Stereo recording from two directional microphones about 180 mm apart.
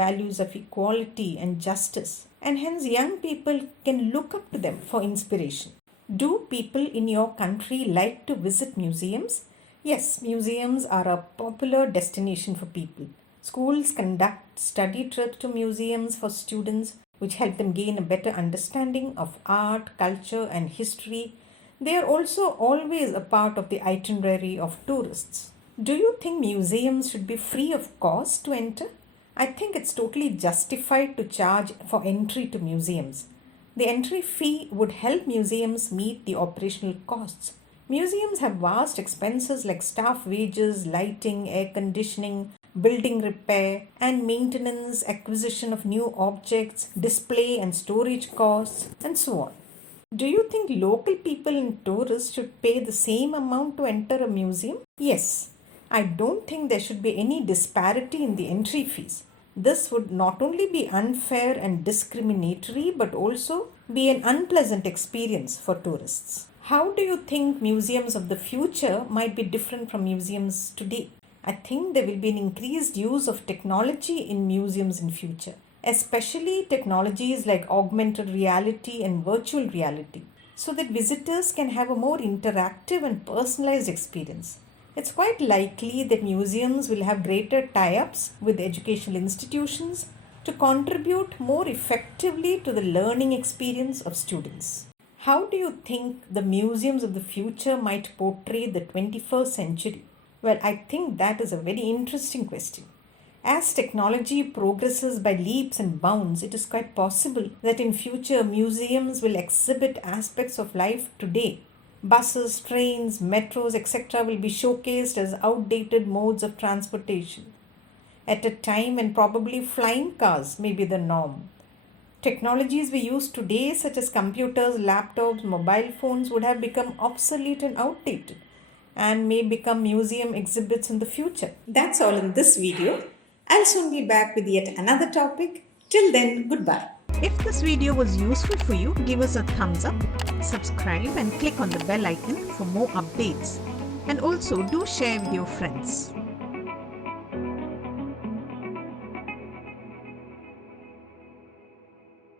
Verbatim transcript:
values of equality and justice, and hence young people can look up to them for inspiration. Do people in your country like to visit museums? Yes, museums are a popular destination for people. Schools conduct study trips to museums for students, which help them gain a better understanding of art, culture, and history. They are also always a part of the itinerary of tourists. Do you think museums should be free of cost to enter? I think it's totally justified to charge for entry to museums. The entry fee would help museums meet the operational costs. Museums have vast expenses like staff wages, lighting, air conditioning, building repair and maintenance, acquisition of new objects, display and storage costs, and so on. Do you think local people and tourists should pay the same amount to enter a museum? Yes. I don't think there should be any disparity in the entry fees. This would not only be unfair and discriminatory, but also be an unpleasant experience for tourists. How do you think museums of the future might be different from museums today? I think there will be an increased use of technology in museums in future, especially technologies like augmented reality and virtual reality, so that visitors can have a more interactive and personalized experience. It's quite likely that museums will have greater tie-ups with educational institutions to contribute more effectively to the learning experience of students. How do you think the museums of the future might portray the twenty-first century? Well, I think that is a very interesting question. As technology progresses by leaps and bounds, it is quite possible that in future museums will exhibit aspects of life today. Buses, trains, metros, et cetera will be showcased as outdated modes of transportation at a time when probably flying cars may be the norm. Technologies we use today, such as computers, laptops, mobile phones, would have become obsolete and outdated and may become museum exhibits in the future. That's all in this video. I'll soon be back with yet another topic. Till then, goodbye. If this video was useful for you, give us a thumbs up, subscribe and click on the bell icon for more updates. And also do share with your friends.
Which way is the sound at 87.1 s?
35° left (ahead or behind).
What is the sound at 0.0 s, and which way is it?
Speech, 35° left (ahead or behind).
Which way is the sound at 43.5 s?
35° left (ahead or behind).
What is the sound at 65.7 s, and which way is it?
Speech, 35° left (ahead or behind).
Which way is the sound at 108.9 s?
35° left (ahead or behind).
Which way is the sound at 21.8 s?
35° left (ahead or behind).